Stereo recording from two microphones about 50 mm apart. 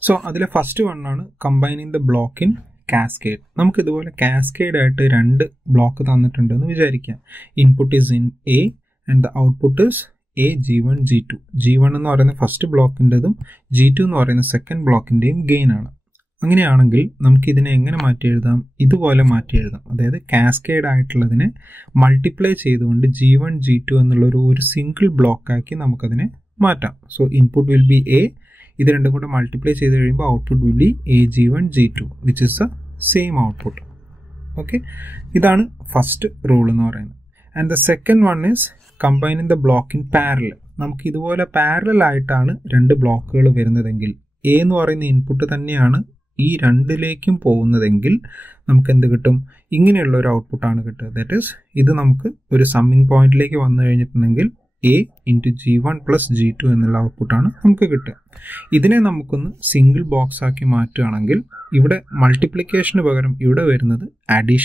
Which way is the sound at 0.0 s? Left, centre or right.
Right.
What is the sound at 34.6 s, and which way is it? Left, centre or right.
Speech, right.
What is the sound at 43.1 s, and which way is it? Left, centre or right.
Speech, right.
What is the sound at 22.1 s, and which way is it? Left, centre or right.
Speech, right.